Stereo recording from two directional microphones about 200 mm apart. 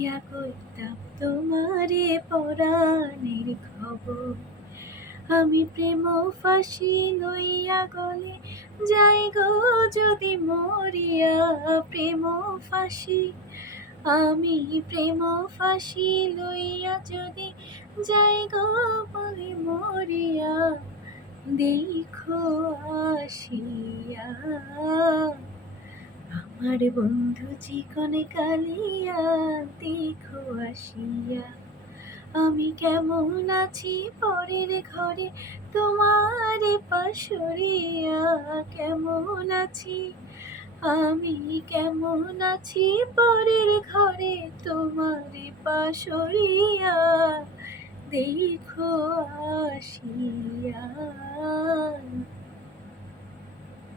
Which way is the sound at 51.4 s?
20° right (ahead or behind).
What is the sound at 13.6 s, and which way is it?
Child singing, 15° right (ahead or behind).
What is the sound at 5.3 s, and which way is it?
Female singing, 15° right (ahead or behind).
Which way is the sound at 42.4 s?
20° right (ahead or behind).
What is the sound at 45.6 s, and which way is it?
Female singing, 15° right (ahead or behind).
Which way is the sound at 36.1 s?
15° right (ahead or behind).